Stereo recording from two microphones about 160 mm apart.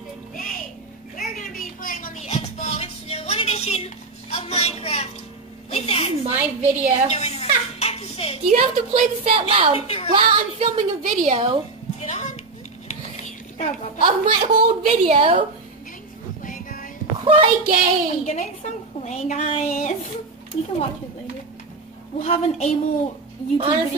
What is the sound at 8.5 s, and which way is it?
A woman's voice, 45° right (ahead or behind).